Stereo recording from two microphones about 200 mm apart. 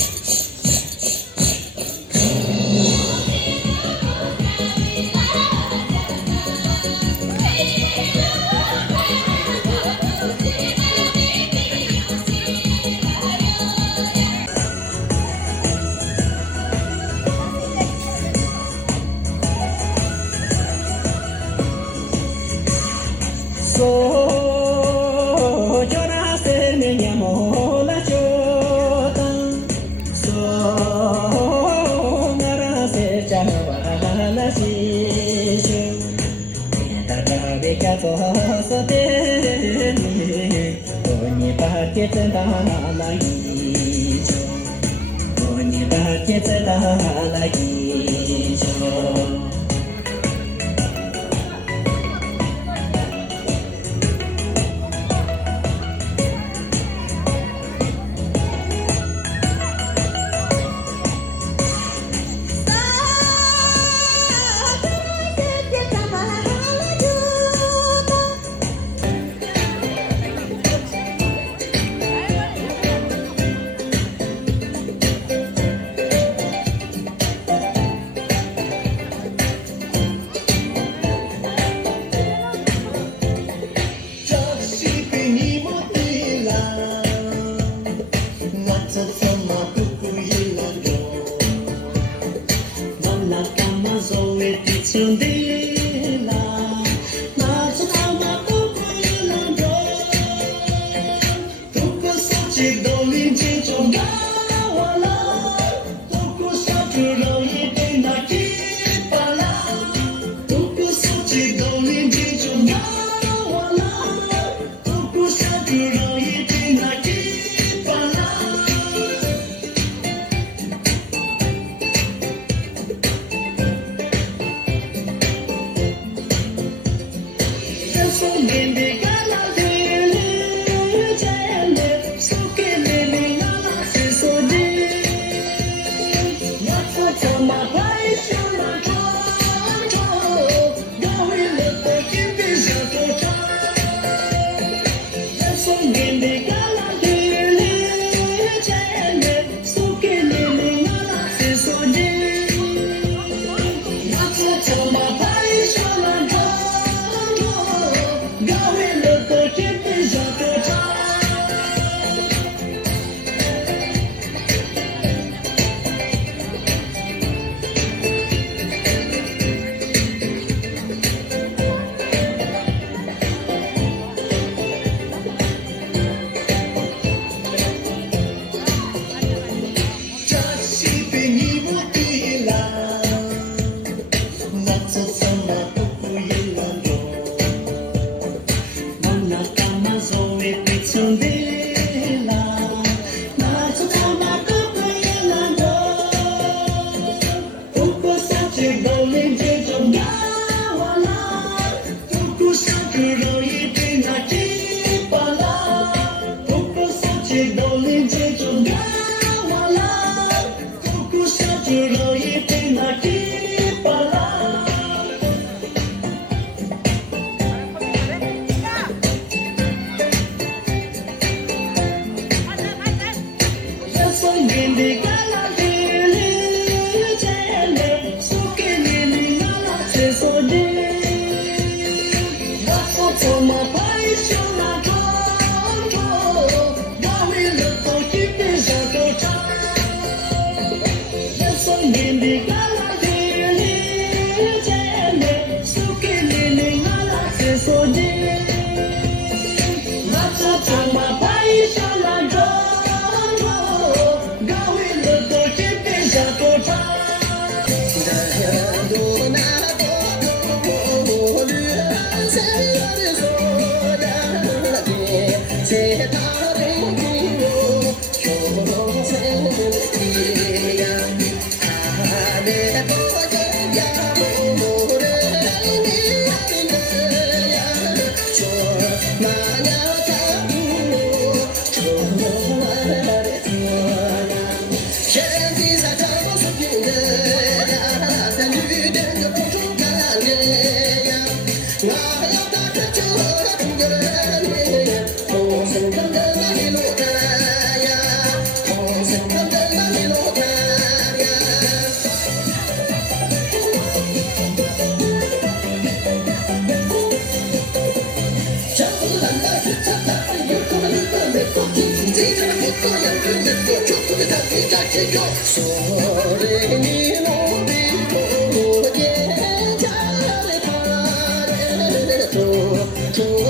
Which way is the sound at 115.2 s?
45° right (ahead or behind).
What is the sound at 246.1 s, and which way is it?
Music, 45° right (ahead or behind).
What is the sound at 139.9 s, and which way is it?
Music, 40° right (ahead or behind).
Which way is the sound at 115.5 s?
45° right (ahead or behind).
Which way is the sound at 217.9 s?
40° right (ahead or behind).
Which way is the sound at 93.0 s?
45° right (ahead or behind).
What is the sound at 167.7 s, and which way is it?
Music, 45° right (ahead or behind).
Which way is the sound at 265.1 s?
45° right (ahead or behind).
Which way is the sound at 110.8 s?
45° right (ahead or behind).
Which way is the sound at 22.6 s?
10° left (ahead or behind).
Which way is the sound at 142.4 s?
45° right (ahead or behind).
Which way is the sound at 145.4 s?
45° right (ahead or behind).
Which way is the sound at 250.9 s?
45° right (ahead or behind).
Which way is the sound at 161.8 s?
45° right (ahead or behind).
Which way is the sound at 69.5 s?
45° right (ahead or behind).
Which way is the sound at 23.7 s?
10° left (ahead or behind).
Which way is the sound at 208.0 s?
40° right (ahead or behind).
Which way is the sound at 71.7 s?
40° right (ahead or behind).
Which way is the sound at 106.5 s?
45° right (ahead or behind).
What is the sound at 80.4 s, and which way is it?
Music, 45° right (ahead or behind).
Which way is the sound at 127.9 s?
45° right (ahead or behind).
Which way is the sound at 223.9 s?
40° right (ahead or behind).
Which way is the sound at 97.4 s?
45° right (ahead or behind).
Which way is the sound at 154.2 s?
45° right (ahead or behind).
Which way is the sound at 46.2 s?
10° left (ahead or behind).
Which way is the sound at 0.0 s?
30° right (ahead or behind).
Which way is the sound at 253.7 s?
45° right (ahead or behind).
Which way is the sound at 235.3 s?
40° right (ahead or behind).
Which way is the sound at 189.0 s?
45° right (ahead or behind).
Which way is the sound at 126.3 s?
40° right (ahead or behind).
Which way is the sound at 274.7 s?
40° right (ahead or behind).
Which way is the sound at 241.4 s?
40° right (ahead or behind).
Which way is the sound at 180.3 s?
45° right (ahead or behind).